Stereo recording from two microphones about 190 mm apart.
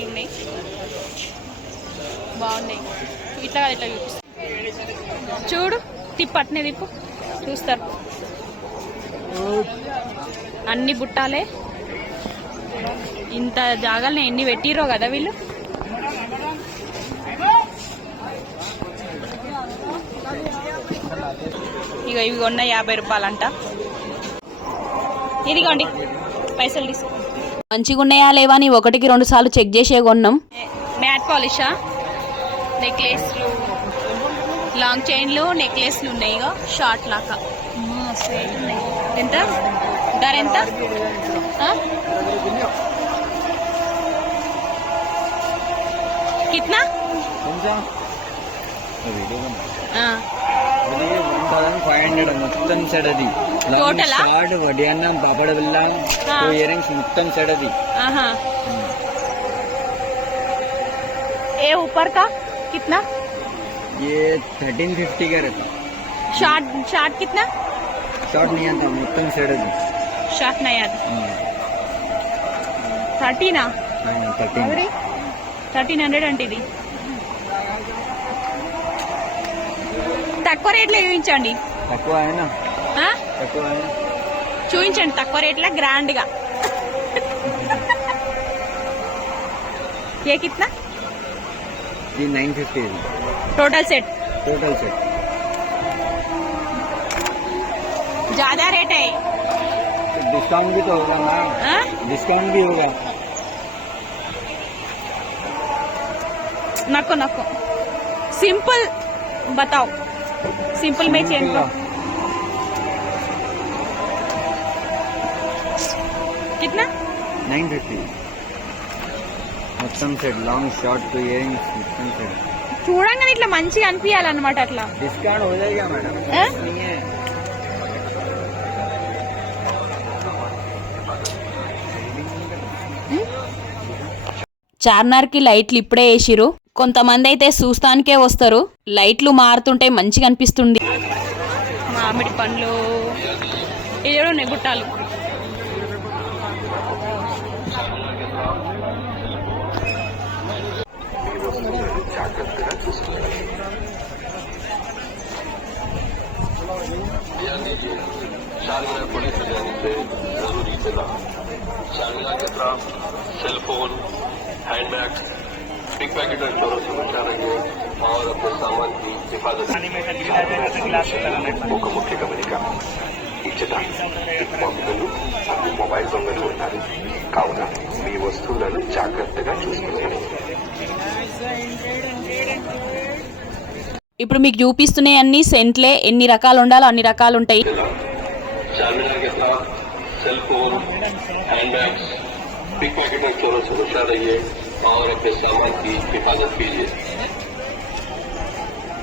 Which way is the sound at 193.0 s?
45° right (ahead or behind).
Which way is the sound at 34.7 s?
5° left (ahead or behind).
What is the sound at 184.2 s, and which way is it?
A woman's voice, 30° left (ahead or behind).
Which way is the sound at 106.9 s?
Centre (ahead or behind).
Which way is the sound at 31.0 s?
5° left (ahead or behind).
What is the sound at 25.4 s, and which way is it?
Speech, centre (ahead or behind).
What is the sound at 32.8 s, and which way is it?
Speech, centre (ahead or behind).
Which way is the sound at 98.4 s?
15° right (ahead or behind).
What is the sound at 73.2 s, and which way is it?
A woman's voice, centre (ahead or behind).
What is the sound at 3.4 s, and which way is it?
Speech, 5° right (ahead or behind).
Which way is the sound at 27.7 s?
25° left (ahead or behind).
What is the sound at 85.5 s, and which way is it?
A woman's voice, 5° right (ahead or behind).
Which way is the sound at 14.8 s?
Centre (ahead or behind).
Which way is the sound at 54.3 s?
45° right (ahead or behind).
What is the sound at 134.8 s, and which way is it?
A woman's voice, 25° left (ahead or behind).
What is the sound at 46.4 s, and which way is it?
Speech, centre (ahead or behind).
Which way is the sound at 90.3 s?
Centre (ahead or behind).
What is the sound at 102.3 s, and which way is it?
Speech, 45° right (ahead or behind).